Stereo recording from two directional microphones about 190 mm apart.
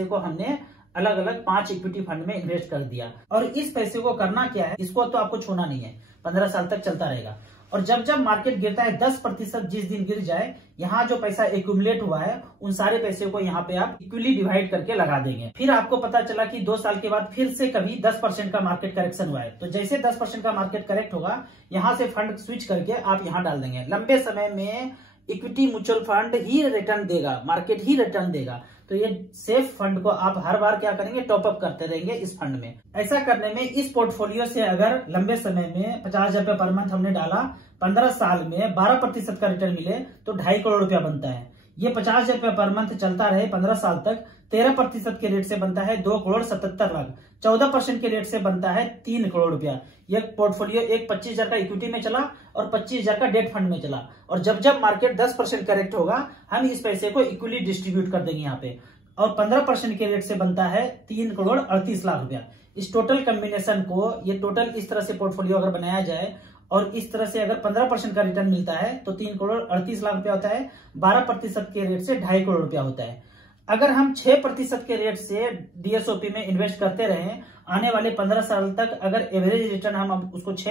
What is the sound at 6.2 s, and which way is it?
Speech, 10° right (ahead or behind).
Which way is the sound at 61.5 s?
10° right (ahead or behind).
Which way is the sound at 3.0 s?
10° right (ahead or behind).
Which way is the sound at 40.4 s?
10° right (ahead or behind).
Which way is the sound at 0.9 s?
15° right (ahead or behind).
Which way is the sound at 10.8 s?
15° right (ahead or behind).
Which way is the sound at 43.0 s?
15° right (ahead or behind).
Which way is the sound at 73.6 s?
20° right (ahead or behind).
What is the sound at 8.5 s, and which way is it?
Speech, 15° right (ahead or behind).